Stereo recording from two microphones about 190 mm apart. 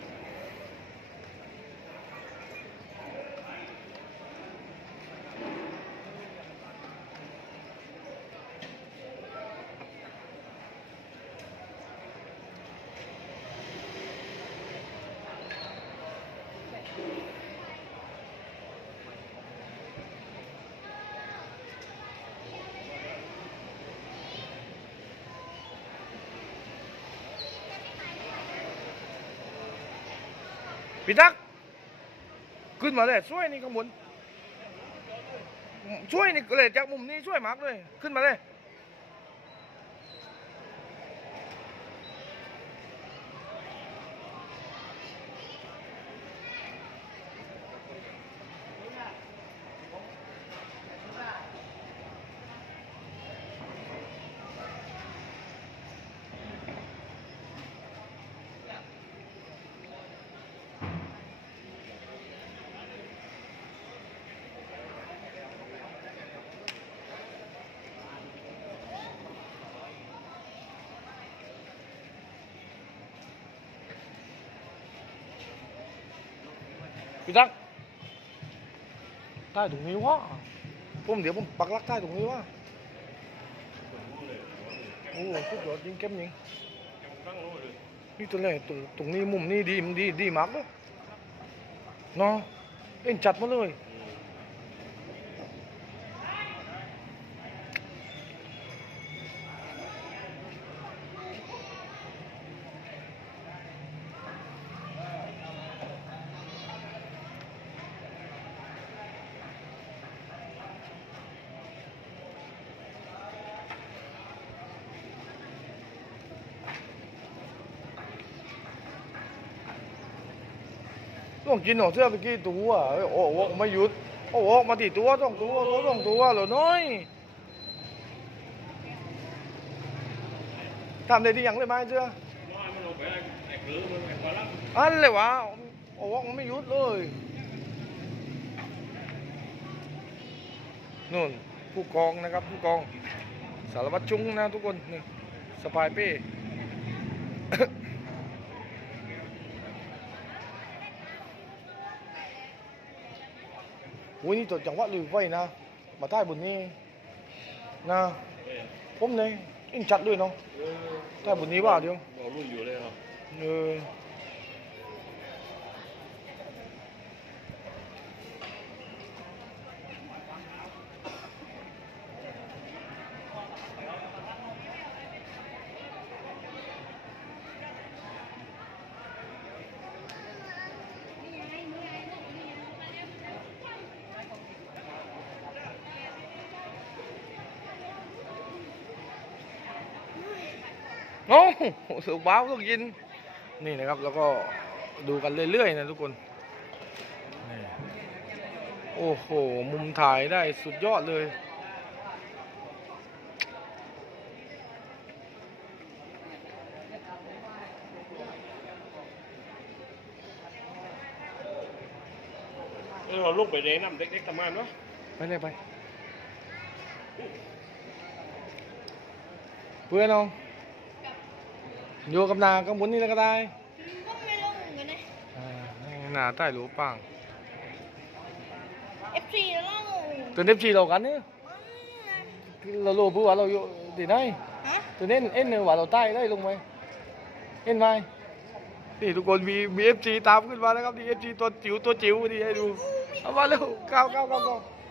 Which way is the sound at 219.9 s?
30° right (ahead or behind).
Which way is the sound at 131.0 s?
15° right (ahead or behind).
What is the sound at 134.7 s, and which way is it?
Speech, 10° right (ahead or behind).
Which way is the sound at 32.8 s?
10° right (ahead or behind).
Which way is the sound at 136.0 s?
15° right (ahead or behind).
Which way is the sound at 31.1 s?
5° right (ahead or behind).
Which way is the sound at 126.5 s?
Centre (ahead or behind).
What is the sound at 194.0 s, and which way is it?
Speech, 10° left (ahead or behind).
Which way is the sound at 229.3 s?
40° right (ahead or behind).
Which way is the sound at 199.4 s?
10° right (ahead or behind).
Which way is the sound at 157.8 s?
20° right (ahead or behind).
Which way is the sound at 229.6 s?
25° right (ahead or behind).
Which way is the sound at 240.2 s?
15° left (ahead or behind).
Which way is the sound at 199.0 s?
10° left (ahead or behind).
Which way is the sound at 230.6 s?
5° left (ahead or behind).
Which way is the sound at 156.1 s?
20° right (ahead or behind).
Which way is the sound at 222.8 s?
30° right (ahead or behind).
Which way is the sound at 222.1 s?
30° right (ahead or behind).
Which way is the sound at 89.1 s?
5° right (ahead or behind).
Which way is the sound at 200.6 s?
15° right (ahead or behind).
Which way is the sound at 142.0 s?
5° right (ahead or behind).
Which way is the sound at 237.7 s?
10° left (ahead or behind).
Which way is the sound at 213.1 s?
35° left (ahead or behind).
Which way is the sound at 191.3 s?
5° left (ahead or behind).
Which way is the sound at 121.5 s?
10° right (ahead or behind).